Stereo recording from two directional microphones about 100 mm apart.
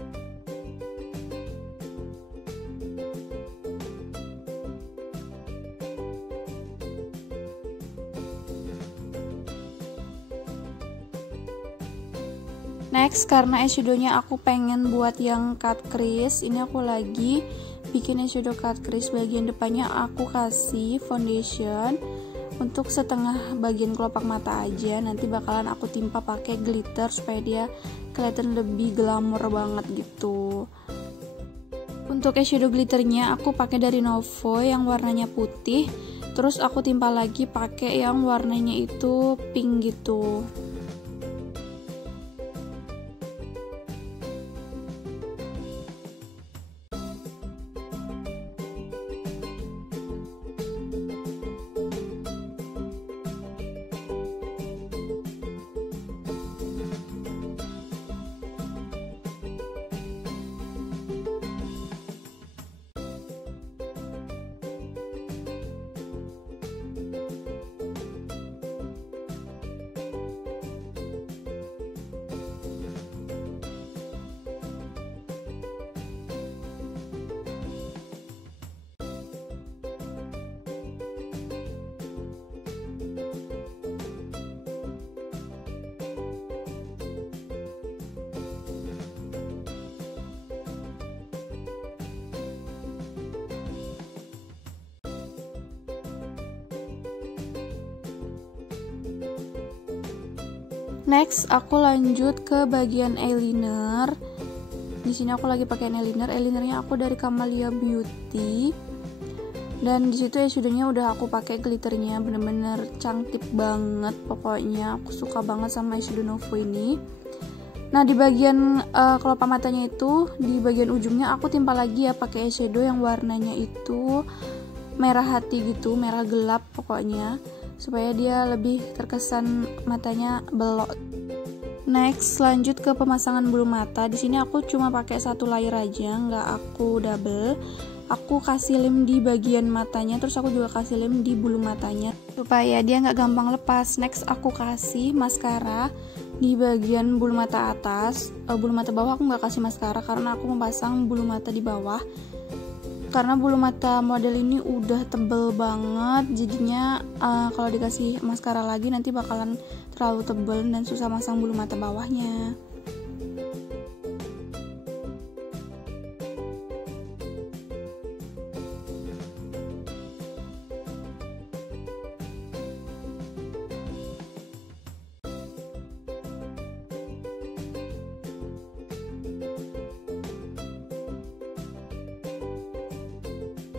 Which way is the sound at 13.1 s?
85° left.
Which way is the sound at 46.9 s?
Centre (ahead or behind).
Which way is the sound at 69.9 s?
Centre (ahead or behind).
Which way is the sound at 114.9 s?
40° left (ahead or behind).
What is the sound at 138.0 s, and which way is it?
Speech, 60° left (ahead or behind).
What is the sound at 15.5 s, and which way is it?
Speech, 55° left (ahead or behind).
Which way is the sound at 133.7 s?
75° left (ahead or behind).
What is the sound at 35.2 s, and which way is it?
A woman's voice, 50° left (ahead or behind).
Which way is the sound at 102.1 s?
50° left (ahead or behind).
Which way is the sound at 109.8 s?
45° left (ahead or behind).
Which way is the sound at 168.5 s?
Centre (ahead or behind).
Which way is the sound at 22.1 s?
40° left (ahead or behind).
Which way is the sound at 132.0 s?
90° left.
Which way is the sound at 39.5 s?
55° left (ahead or behind).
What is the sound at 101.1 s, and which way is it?
A woman's voice, 65° left (ahead or behind).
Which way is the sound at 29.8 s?
40° left (ahead or behind).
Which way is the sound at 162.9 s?
Centre (ahead or behind).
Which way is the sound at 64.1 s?
Centre (ahead or behind).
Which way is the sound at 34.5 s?
70° left (ahead or behind).